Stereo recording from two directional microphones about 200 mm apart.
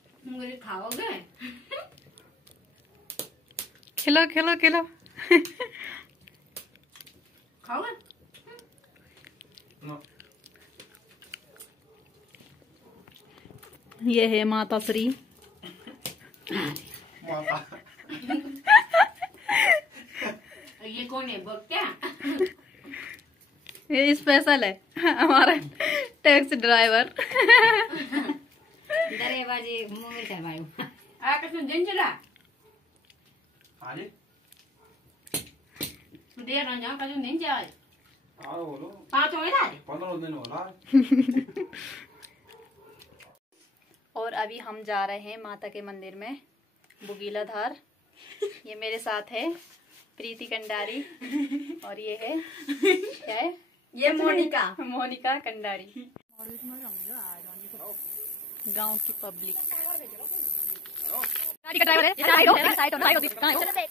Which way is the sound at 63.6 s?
5° right (ahead or behind).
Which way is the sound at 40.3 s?
5° right (ahead or behind).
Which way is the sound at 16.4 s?
5° right (ahead or behind).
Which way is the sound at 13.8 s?
5° left (ahead or behind).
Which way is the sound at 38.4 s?
5° right (ahead or behind).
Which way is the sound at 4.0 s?
10° right (ahead or behind).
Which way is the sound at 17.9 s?
Centre (ahead or behind).